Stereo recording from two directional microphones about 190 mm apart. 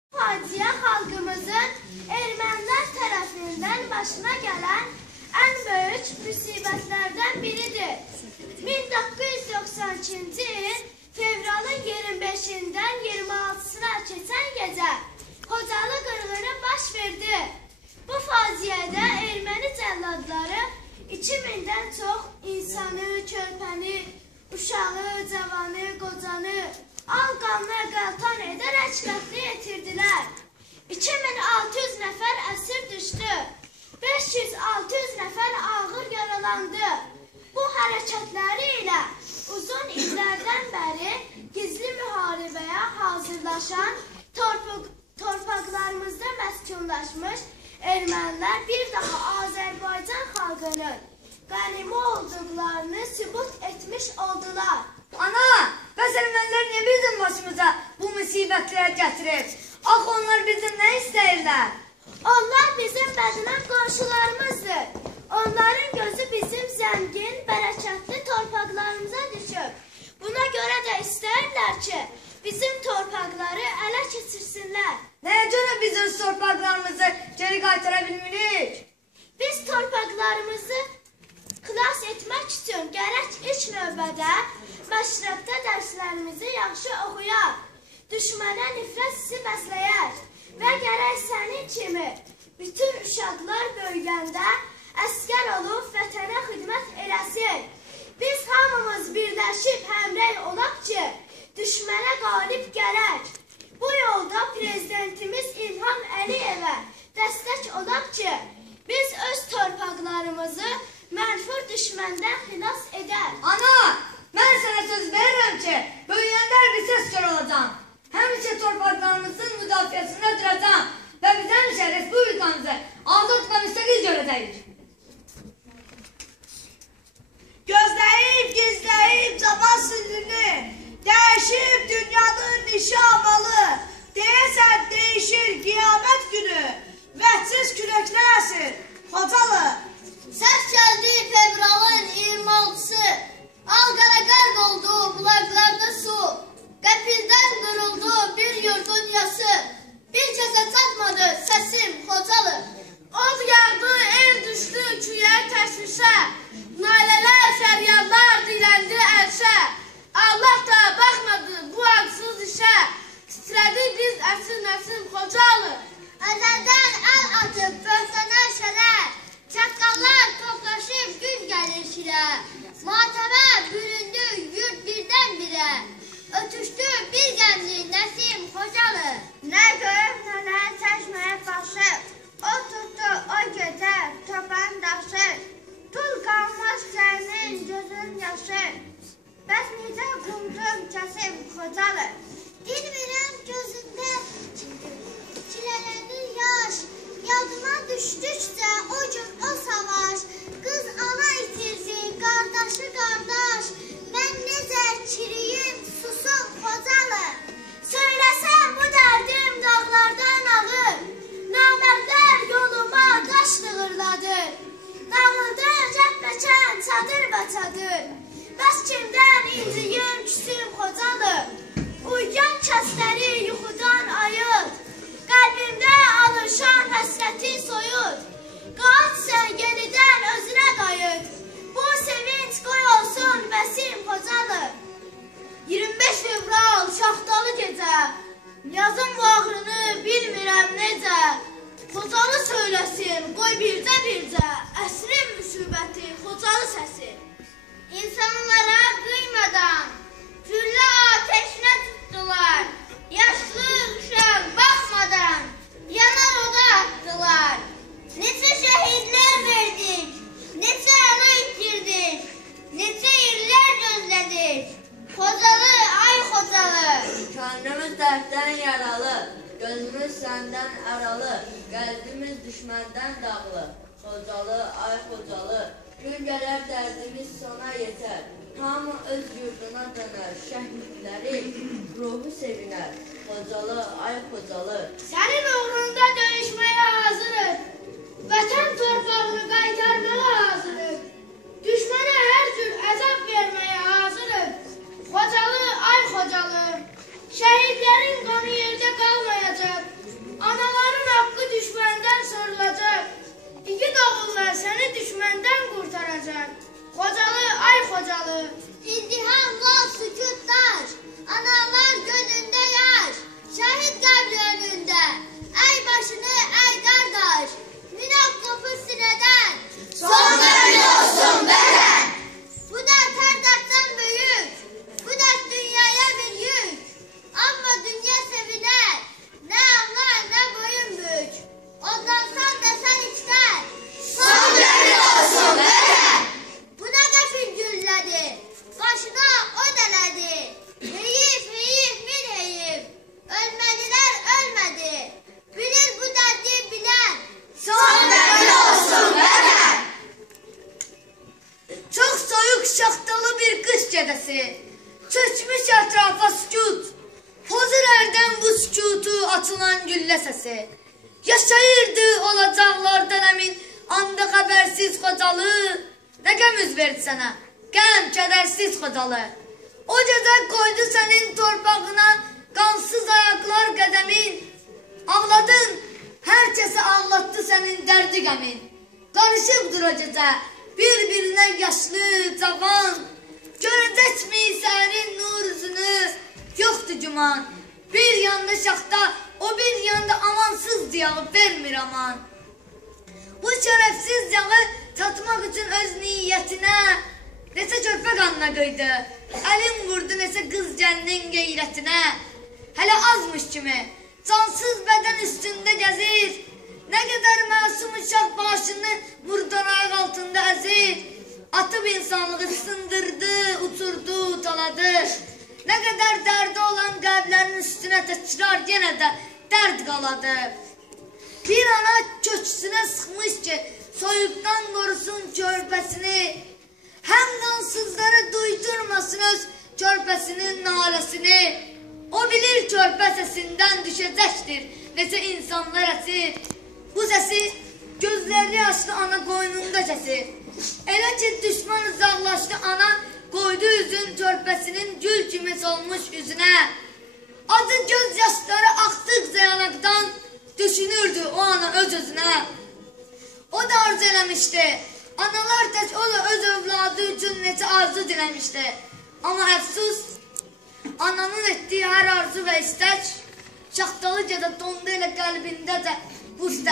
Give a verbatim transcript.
Facia halkımızın ermənilər tərəfindən başına gələn ən böyük müsibətlərdən biridir. min doqquz yüz doxsan ikinci il fevralın iyirmi beşindən iyirmi altısına keçən gecə Xocalı qırğını baş verdi. Bu faciədə erməni cəlladları iki mindən çox insanı, körpəni, uşağı, cavanı, qocanı al qanla qaltan edərək qətli yetirdilər. iki min altı yüz nəfər əsir düşdü. beş yüz altı yüz nəfər ağır yaralandı. Bu hərəkətləri ilə uzun illərdən bəri gizli müharibəyə hazırlaşan torpaq, torpaqlarımızda məskunlaşmış ermənilər bir daha Azərbaycan xalqının qənimi olduqlarını sübut etmiş oldular. Ana, bəs ermənilər niyə bizim başımıza bu müsibətlər gətirib? Axı onlar bizim nə istəyirlər? Onlar bizim bədnəm qonşularımızdır. Onların gözü bizim zəngin, bərəkətli torpaqlarımıza düşüb. Buna görə də istəyirlər ki, bizim torpaqları ələ keçirsinlər. Nəyə görə biz öz torpaqlarımızı geri qaytara bilmirik? Biz torpaqlarımızı xilas etmək üçün gərək ilk növbədə məşrəbdə dərslərimizi yaxşı oxuyaq, düşmənə nifrət hissi bəsləyək və gərək sənin kimi bütün uşaqlar böyüyəndə əskər olub vətənə xidmət eləsin. Biz hamımız birləşib həmrəy olaq ki, düşmənə qalib gələk. Bu yolda prezidentimiz İlham Əliyevə dəstək olaq ki, biz öz torpaqlarımızı mənfur düşməndən xilas edək. Ana, mən sənə söz verirəm ki, böyüyəndə hərbi səskər olacam. Həmişə torpaqlarımızın müdafiəsində duracam və biz həmişə respublikamızı azad və müstəqil görəcəyik. Gözləyib, gizləyib zaman sirrini, dəyişib dünyanın nişanmalı, deyəsən dəyişir qiyamət günü, vədsiz küləklər əsir, Xocalı. Səs gəldi fevralın iyirmi altısı, al-qara qərq oldu bulaqlarda su, qəpildən qırıldı bir yurdun yası, bir kəsə çatmadı səsim Xocalı. Od yağdı, el düşdü küyə təşvişə, nailələr, fəryadlar diləndi ərşə, Allah da baxmadı bu adsız işə, titrədi biz əsil nəsim Xocalı. Əzəldən əl atıb böhtənə şərər, çaqqallar toplaşıb gün gəlir şirə, matəmə büründü yurt birdən birə, ötüşdü bir gəmli nəsim Xocalı. Nə görüb nənə çəşməyə başı, o tutdu o gecə topan daşı, tul qalmaz sənin gözün yaşı, bəs necə qumdum kəsim Xocalı. Dilmirəm gözündə çilələndi yaş, yadıma düşdükcə o gün o savaş, qız ana itirdi, qardaşı qardaş, mən necə kiriyim, susum Xocalı. Söyləsəm bu dərdim dağlardan ağır, namərdlər yoluma daş dığırladır, dağıldı cəbbəkən çadır və çadır, bəs kimdən inciyim küsüm Xocalı. Uyuyan kəsləri yuxudan ayırt, qəlbimdə alışan həsrəti soyut, qaç sən yenidən özünə qayıt, bu sevinç qoy olsun vəsim Xocalı. iyirmi beş fevral şaxtalı gecə, yazın bağrını bilmirəm necə, Xocalı söyləsin qoy bircə bircə, əsrin müsibəti Xocalı səsi. İnsanlara kıymadan gülle ateşine tuttular. Yaşlı uşaq bakmadan yanar oda attılar. Neçə şəhidlər verdik, neçə ana itirdik, neçə illər gözlədik. Xocalı, ay Xocalı. Könlümüz dərddən yaralı, gözümüz səndən aralı, qəlbimiz düşməndən dağlı. Xocalı, ay Xocalı, gün gələr dərdimiz sona yetər. Hamı öz yurduna dönər, şəhidləri ruhu sevinər. Xocalı, ay Xocalı, sənin uğrunda döyüşməyə hazırıq. Vətən torpağını qaytarmağa hazırıq. Düşmənə hər cür əzab verməyə hazırıq. Xocalı, ay Xocalı, şəhidlərin qanı yerdə qalmayacaq. Anaların haqqı düşməndən sorulacaq. İgid oğullar səni düşməndən qurtaracaq. Xocalı, ay Xocalı, İzdiham var, sükut daş, analar gözündə yaş, şəhid qəbri önündə, əy başını, əy qardaş, minaq qopur sinədən, son ömrün olsun vətən. Bu dərd hər dərddən böyük, bu dərd dünyaya bir yük, amma dünya sevinər, nə anlar, nə boyun bük, odlansan desən içdən, son ömrün olsun vətən. Bu nə qəfil güllədi, başına o dələdi, heyif, heyif, min heyif, ölmədilər, ölmədi, bilir bu dərdi bilən, son ömrün olsun vətən. Çox soyuq şaxtalı bir qış gecəsi, çökmüş ətrafa sükut, pozur ərdən bu sükutu açılan güllə səsi. Yaşayırdı olacaqlardan əmin, anda xəbərsiz Xocalı, nə qəmiz verdi sənə, qəm kədərsiz Xocalı. O gecə qoydu sənin torpağına qansız ayaqlar qədəmin, ağladın, hər kəsi ağlatdı sənin dərdi qəmin. Qarışıbdır o gecə bir-birinə yaşlı, cavan, görəcəkmi sənin nur üzünü, yoxdur güman. Bir yanda şaxta, o bir yanda amansız diyağı vermir aman. Bu şərəfsiz yağı tatmaq üçün öz niyyətinə neçə körpə qanına qıydı, əlin vurdu neçə qız gəldin qeyrətinə. Hələ azmış kimi cansız bədən üstündə gəzir, nə qədər məsum uşaq başını burdan ayaq altında əzir. Atıb insanlığı sındırdı, uçurdu, taladı. Nə qədər dərdi olan qəlblərin üstünə təkrar yenə də dərd qaladı. Bir ana köksünə sıxmış ki, soyuqdan qorusun körpəsini, həm qansızları duydurmasın öz körpəsinin naləsini. O bilir körpə səsindən düşəcəkdir neçə insanlar əsir. Bu səsi gözlərli yaşlı ana qoynunda kəsir. Elə ki düşman uzaqlaşdı ana, qoydu üzün körpəsinin gül kimi solmuş üzünə. Acı göz yaşları axdıqca yanaqdan düşünürdü o ana öz-özünə. O da arzu eləmişdi, analar tək o da öz övladı üçün neçə arzu diləmişdi. Amma əfsus, ananın etdiyi hər arzu və istək şaxtalı gədə dondu elə qəlbindəcə bu istək.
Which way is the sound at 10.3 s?
5° right (ahead or behind).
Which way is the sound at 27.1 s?
15° right (ahead or behind).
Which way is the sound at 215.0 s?
15° right (ahead or behind).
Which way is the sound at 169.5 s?
10° right (ahead or behind).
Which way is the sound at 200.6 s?
5° right (ahead or behind).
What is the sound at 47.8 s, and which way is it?
A child's voice, 10° right (ahead or behind).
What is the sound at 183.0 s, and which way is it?
A child's voice, 5° right (ahead or behind).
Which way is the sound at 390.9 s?
10° left (ahead or behind).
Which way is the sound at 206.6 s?
10° right (ahead or behind).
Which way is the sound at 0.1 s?
10° right (ahead or behind).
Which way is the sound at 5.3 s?
10° right (ahead or behind).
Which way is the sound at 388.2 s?
15° left (ahead or behind).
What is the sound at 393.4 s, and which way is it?
A woman's voice, 5° right (ahead or behind).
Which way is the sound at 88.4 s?
15° right (ahead or behind).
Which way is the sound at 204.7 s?
10° right (ahead or behind).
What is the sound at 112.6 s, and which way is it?
A child's voice, 25° right (ahead or behind).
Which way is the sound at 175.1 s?
5° right (ahead or behind).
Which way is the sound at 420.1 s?
5° left (ahead or behind).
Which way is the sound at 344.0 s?
10° right (ahead or behind).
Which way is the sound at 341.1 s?
Centre (ahead or behind).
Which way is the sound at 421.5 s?
5° left (ahead or behind).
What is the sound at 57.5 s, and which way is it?
A woman's voice, 5° right (ahead or behind).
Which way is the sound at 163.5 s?
15° right (ahead or behind).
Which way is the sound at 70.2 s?
Centre (ahead or behind).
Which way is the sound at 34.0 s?
10° right (ahead or behind).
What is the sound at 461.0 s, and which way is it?
A woman's voice, 5° right (ahead or behind).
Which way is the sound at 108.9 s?
Centre (ahead or behind).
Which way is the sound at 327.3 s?
10° right (ahead or behind).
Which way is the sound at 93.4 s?
10° right (ahead or behind).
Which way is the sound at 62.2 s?
20° right (ahead or behind).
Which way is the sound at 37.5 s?
15° right (ahead or behind).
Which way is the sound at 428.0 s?
Centre (ahead or behind).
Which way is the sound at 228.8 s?
5° right (ahead or behind).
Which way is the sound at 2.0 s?
10° right (ahead or behind).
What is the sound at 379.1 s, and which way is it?
A woman's voice, 15° right (ahead or behind).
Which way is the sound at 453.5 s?
5° right (ahead or behind).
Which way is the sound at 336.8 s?
10° right (ahead or behind).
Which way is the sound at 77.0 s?
10° left (ahead or behind).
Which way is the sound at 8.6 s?
5° right (ahead or behind).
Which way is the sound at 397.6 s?
5° right (ahead or behind).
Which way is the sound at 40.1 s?
20° right (ahead or behind).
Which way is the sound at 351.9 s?
Centre (ahead or behind).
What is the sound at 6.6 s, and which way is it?
A woman's voice, 10° right (ahead or behind).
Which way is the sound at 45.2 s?
15° right (ahead or behind).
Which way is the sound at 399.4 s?
5° right (ahead or behind).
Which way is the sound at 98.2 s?
15° right (ahead or behind).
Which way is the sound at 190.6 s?
5° right (ahead or behind).